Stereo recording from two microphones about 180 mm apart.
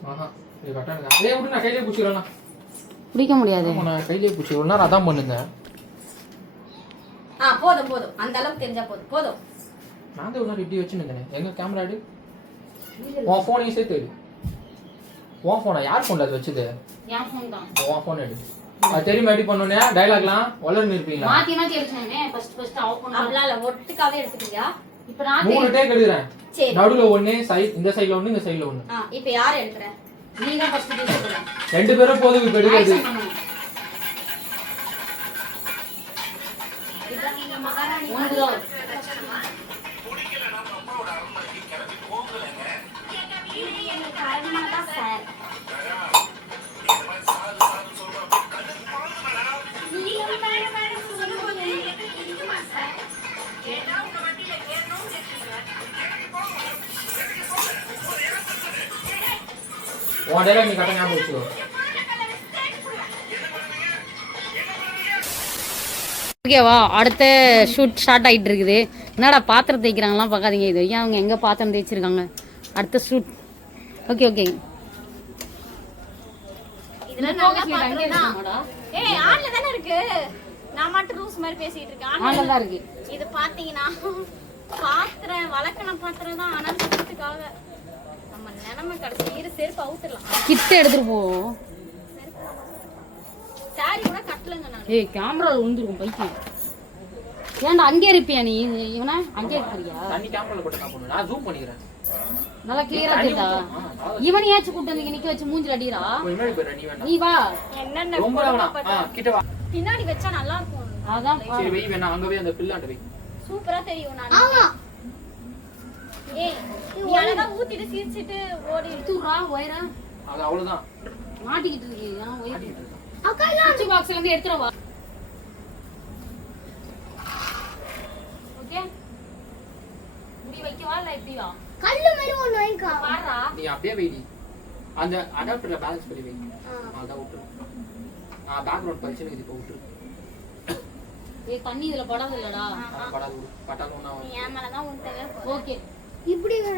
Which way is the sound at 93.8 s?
Centre (ahead or behind).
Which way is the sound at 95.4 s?
30° right (ahead or behind).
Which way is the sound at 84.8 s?
Centre (ahead or behind).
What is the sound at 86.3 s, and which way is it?
Speech, centre (ahead or behind).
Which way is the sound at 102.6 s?
15° right (ahead or behind).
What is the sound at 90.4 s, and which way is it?
Speech, 60° right (ahead or behind).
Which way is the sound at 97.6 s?
25° right (ahead or behind).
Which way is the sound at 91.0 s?
35° right (ahead or behind).